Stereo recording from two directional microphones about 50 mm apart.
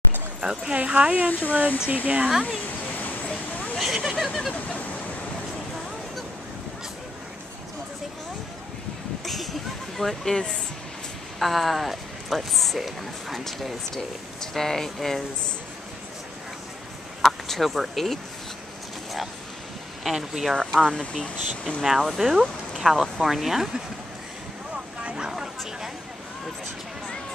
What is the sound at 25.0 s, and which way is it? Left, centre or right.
Vehicle, centre.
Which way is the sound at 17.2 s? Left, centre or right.
Centre.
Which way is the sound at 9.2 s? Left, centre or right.
Centre.